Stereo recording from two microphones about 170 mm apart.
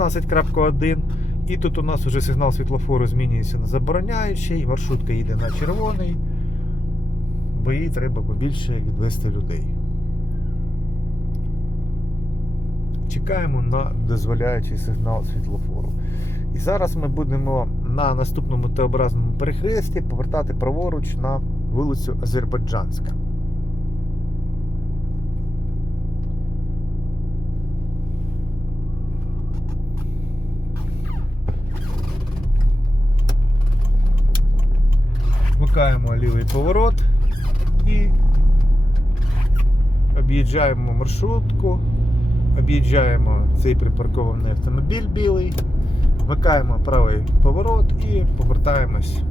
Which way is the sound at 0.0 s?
45° left (ahead or behind).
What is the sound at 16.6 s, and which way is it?
Speech, 15° left (ahead or behind).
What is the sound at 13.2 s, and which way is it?
Speech, 50° left (ahead or behind).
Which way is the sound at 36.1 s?
50° left (ahead or behind).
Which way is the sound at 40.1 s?
35° left (ahead or behind).